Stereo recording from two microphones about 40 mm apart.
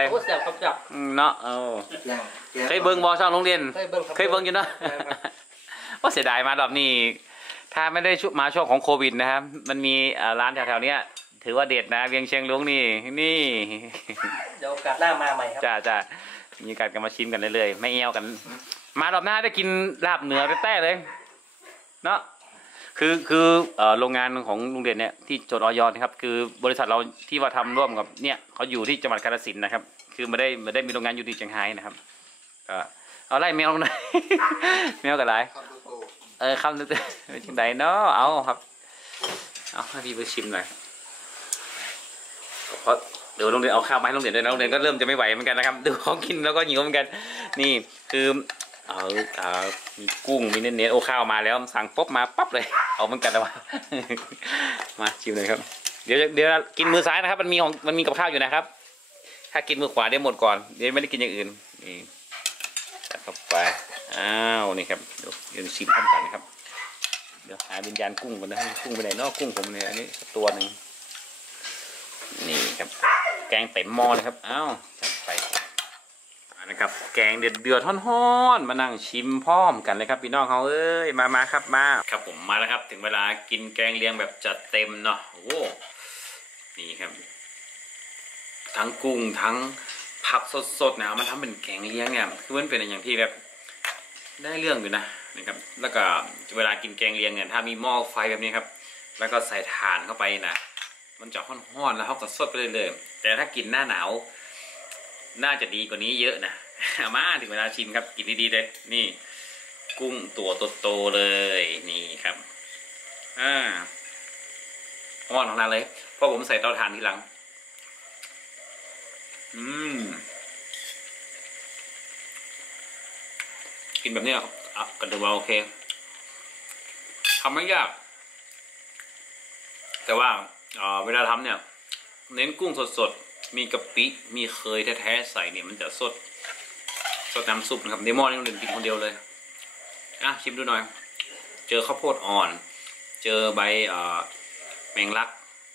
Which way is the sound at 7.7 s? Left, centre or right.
Centre.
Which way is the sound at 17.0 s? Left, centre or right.
Right.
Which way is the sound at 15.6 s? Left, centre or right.
Right.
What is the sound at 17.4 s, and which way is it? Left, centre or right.
Speech, right.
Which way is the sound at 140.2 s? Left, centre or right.
Centre.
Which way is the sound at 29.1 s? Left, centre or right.
Centre.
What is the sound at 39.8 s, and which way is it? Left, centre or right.
Speech, centre.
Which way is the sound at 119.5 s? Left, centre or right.
Centre.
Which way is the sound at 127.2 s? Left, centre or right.
Centre.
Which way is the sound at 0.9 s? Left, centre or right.
Centre.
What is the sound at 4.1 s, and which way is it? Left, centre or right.
A man's voice, centre.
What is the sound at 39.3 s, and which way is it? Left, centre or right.
Stir, centre.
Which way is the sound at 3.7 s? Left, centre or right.
Centre.